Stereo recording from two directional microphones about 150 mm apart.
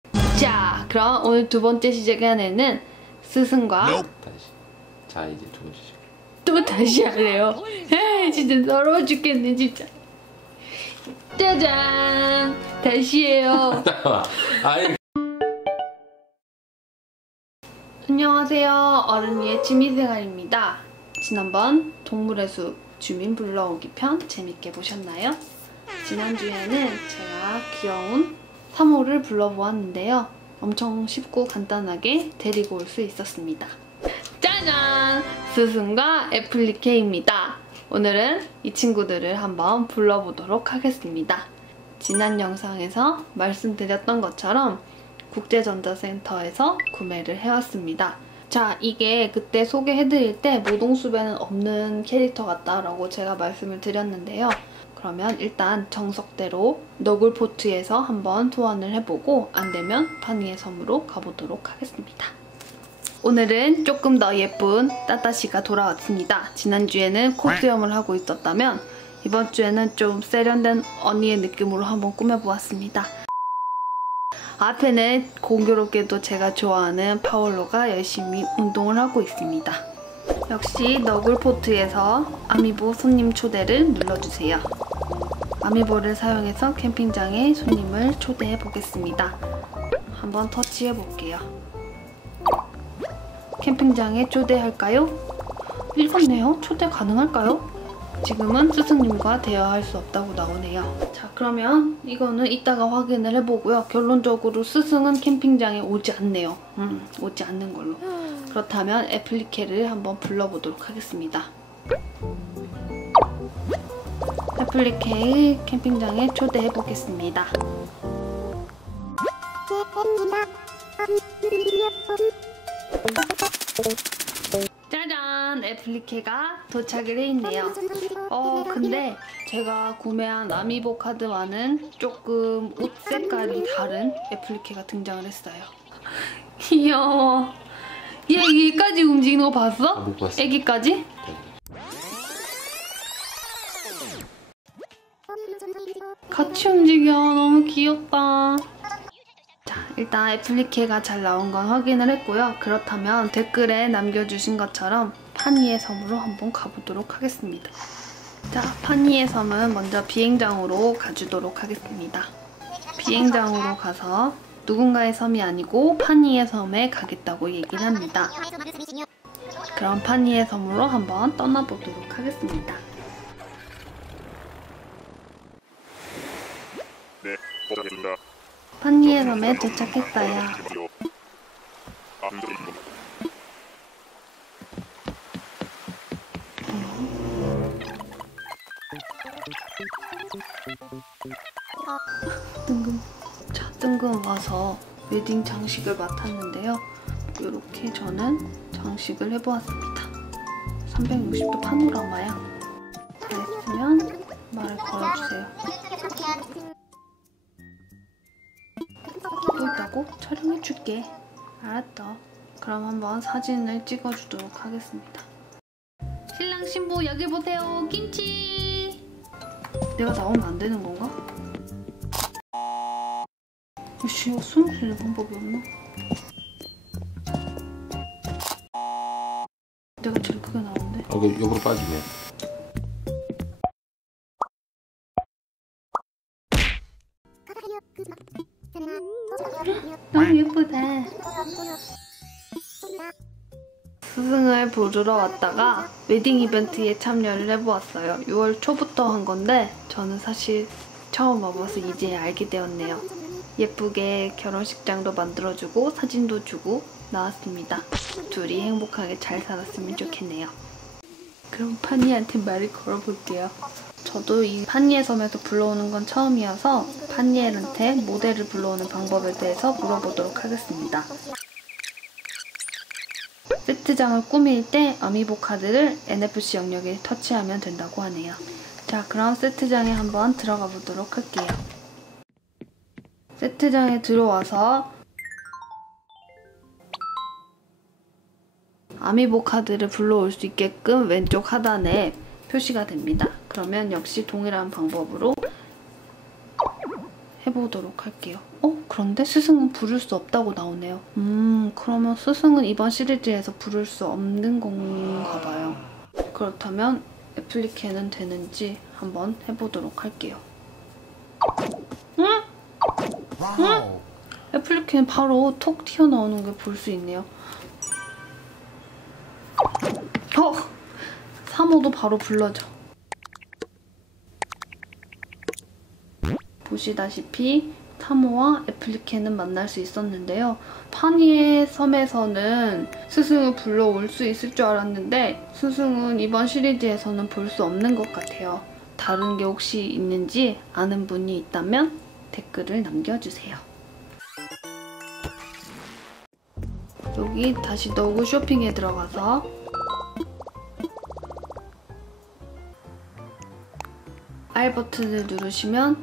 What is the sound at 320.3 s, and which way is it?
A woman's voice, 25° right (ahead or behind).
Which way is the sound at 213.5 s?
25° right (ahead or behind).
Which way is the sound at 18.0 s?
30° right (ahead or behind).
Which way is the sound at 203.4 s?
Centre (ahead or behind).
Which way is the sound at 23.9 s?
30° right (ahead or behind).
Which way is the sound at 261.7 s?
30° right (ahead or behind).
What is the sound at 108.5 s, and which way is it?
A woman's voice, 35° right (ahead or behind).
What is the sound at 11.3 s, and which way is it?
Music, 30° right (ahead or behind).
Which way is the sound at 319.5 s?
Centre (ahead or behind).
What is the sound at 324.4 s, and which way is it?
Rodents, centre (ahead or behind).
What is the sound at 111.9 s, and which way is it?
Speech, centre (ahead or behind).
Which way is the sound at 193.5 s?
30° right (ahead or behind).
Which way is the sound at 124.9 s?
35° right (ahead or behind).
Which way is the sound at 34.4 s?
30° right (ahead or behind).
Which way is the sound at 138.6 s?
35° right (ahead or behind).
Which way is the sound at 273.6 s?
25° right (ahead or behind).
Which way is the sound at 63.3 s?
30° right (ahead or behind).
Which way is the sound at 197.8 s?
25° right (ahead or behind).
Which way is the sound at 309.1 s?
30° right (ahead or behind).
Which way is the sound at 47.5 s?
30° right (ahead or behind).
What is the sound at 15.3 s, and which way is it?
Music, centre (ahead or behind).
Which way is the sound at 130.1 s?
40° right (ahead or behind).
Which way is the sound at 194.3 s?
35° right (ahead or behind).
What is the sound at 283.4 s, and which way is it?
Speech, 30° right (ahead or behind).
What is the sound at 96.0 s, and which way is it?
A woman's voice, 40° right (ahead or behind).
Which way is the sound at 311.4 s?
Centre (ahead or behind).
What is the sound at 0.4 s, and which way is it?
Speech, 25° right (ahead or behind).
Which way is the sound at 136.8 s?
35° right (ahead or behind).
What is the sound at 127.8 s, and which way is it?
Speech, centre (ahead or behind).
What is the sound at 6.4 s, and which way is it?
Speech, 35° right (ahead or behind).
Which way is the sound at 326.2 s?
Centre (ahead or behind).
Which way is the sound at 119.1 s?
Centre (ahead or behind).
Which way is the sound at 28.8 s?
35° right (ahead or behind).